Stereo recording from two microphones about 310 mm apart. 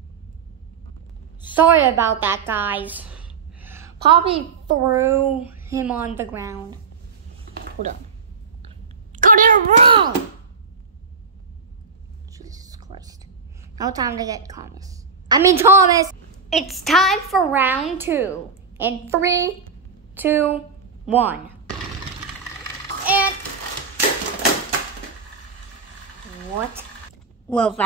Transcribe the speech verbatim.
Sorry about that, guys. Poppy threw him on the ground. Hold on. Got it wrong! Jesus Christ. Now time to get Thomas. I mean Thomas! It's time for round two. In three, two, one. And... What? Well,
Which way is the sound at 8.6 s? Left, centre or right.
Right.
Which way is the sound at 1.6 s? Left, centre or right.
Centre.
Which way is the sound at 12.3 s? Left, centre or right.
Centre.